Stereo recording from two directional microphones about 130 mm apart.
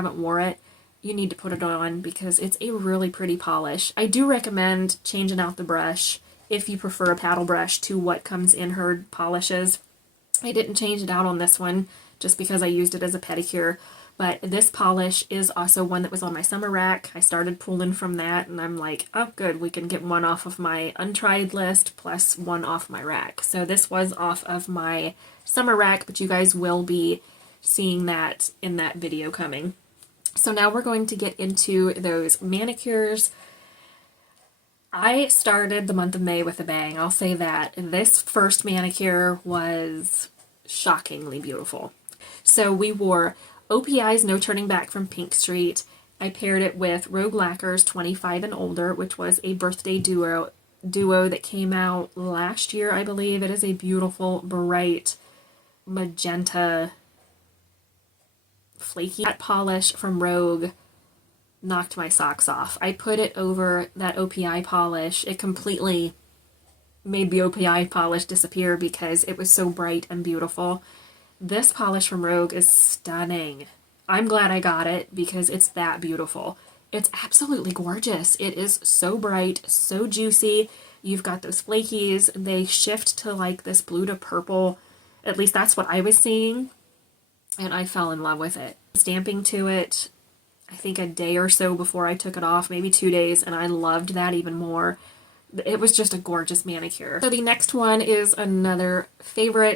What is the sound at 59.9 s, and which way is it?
Speech, 35° left (ahead or behind).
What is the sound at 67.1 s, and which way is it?
Speech, 30° left (ahead or behind).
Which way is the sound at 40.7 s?
35° left (ahead or behind).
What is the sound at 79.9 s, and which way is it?
Speech, 30° left (ahead or behind).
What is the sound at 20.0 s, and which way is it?
Speech, 30° left (ahead or behind).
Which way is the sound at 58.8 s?
35° left (ahead or behind).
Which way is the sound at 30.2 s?
30° left (ahead or behind).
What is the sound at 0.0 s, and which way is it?
Speech, 30° left (ahead or behind).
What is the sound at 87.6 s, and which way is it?
Speech, 30° left (ahead or behind).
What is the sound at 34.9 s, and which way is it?
Speech, 40° left (ahead or behind).